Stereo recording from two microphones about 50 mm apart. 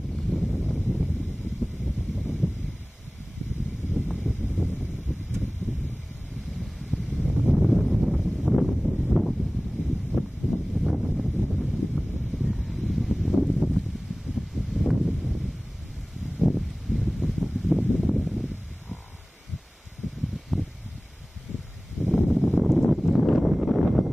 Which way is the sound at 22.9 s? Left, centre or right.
Centre.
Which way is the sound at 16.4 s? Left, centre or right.
Centre.